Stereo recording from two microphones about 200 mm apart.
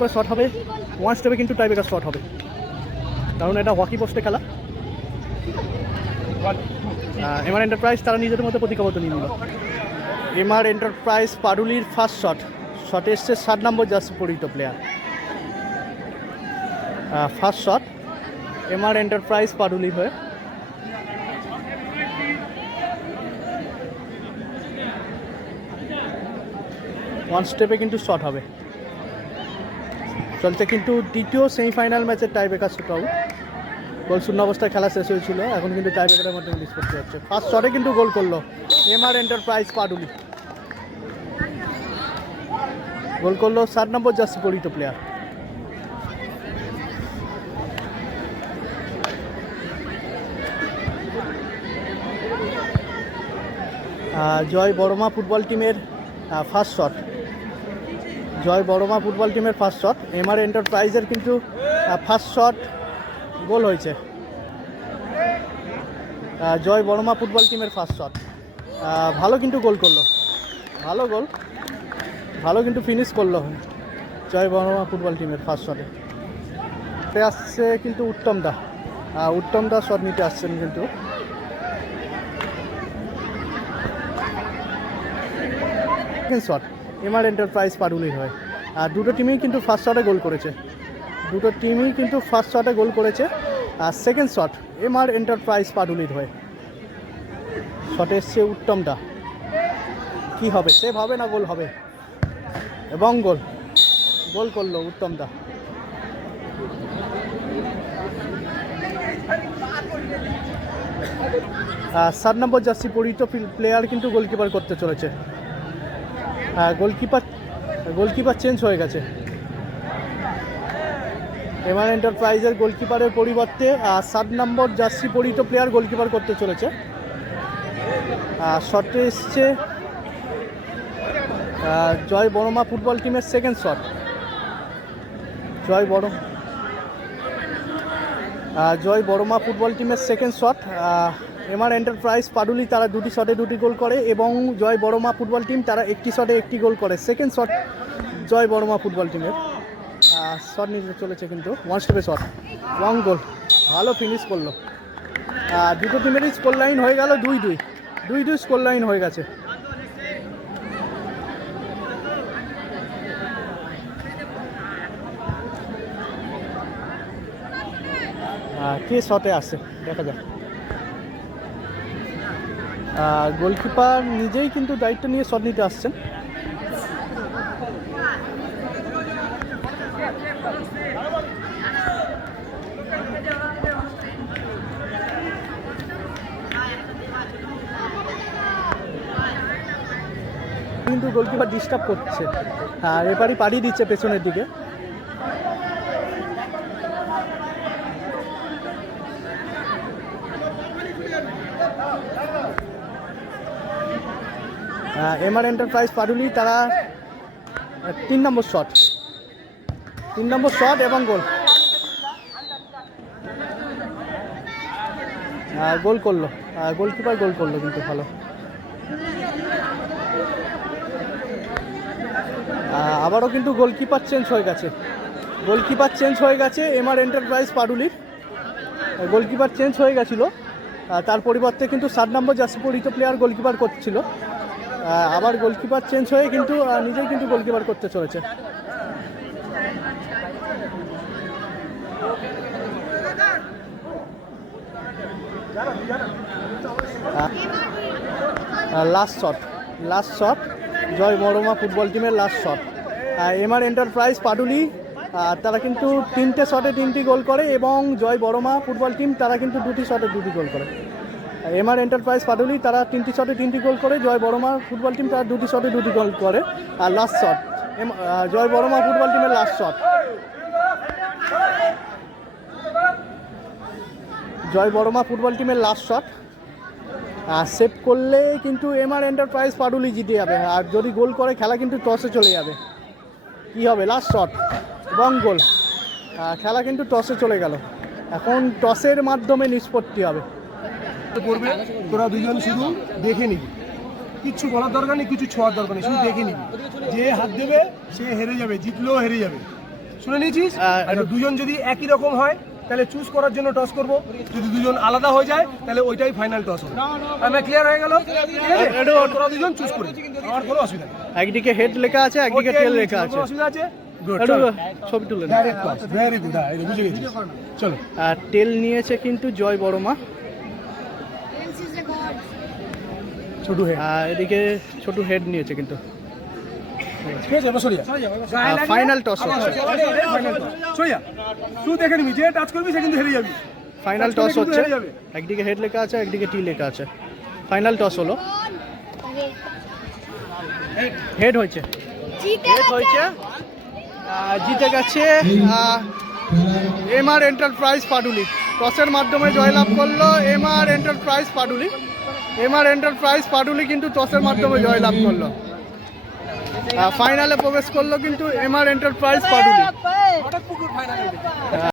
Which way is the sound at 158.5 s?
20° left (ahead or behind).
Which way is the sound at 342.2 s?
40° left (ahead or behind).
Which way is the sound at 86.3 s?
20° left (ahead or behind).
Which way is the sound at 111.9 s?
15° left (ahead or behind).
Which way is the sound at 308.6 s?
5° left (ahead or behind).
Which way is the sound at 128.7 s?
15° left (ahead or behind).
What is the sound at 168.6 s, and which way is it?
Speech, 20° left (ahead or behind).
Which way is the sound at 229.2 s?
10° left (ahead or behind).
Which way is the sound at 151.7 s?
20° left (ahead or behind).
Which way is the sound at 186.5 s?
85° left.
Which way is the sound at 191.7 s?
15° left (ahead or behind).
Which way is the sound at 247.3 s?
75° left (ahead or behind).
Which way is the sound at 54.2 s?
20° left (ahead or behind).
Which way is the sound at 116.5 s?
15° left (ahead or behind).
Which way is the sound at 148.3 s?
20° left (ahead or behind).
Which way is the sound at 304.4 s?
Centre (ahead or behind).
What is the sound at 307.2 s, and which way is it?
A man's voice, 10° left (ahead or behind).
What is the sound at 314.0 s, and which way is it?
A man's voice, 10° left (ahead or behind).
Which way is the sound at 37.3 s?
20° left (ahead or behind).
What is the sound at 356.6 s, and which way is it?
Speech, 5° left (ahead or behind).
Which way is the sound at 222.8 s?
15° left (ahead or behind).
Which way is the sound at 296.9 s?
40° left (ahead or behind).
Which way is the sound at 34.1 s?
20° left (ahead or behind).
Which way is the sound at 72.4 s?
20° left (ahead or behind).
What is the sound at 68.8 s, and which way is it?
Speech, 15° left (ahead or behind).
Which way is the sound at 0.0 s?
10° left (ahead or behind).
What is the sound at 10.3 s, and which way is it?
A man's voice, 20° left (ahead or behind).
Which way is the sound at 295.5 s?
50° left (ahead or behind).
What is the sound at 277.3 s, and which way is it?
Speech, 20° left (ahead or behind).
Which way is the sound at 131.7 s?
15° left (ahead or behind).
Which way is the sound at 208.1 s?
15° left (ahead or behind).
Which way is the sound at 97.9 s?
20° left (ahead or behind).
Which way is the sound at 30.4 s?
20° left (ahead or behind).